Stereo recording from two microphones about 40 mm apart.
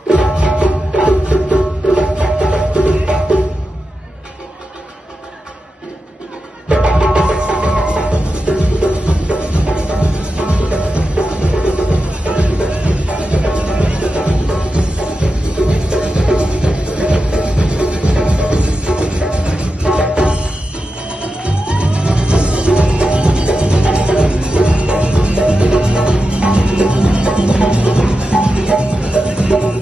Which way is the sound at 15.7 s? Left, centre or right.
Right.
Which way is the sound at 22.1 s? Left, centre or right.
Right.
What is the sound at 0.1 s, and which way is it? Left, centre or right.
Music, right.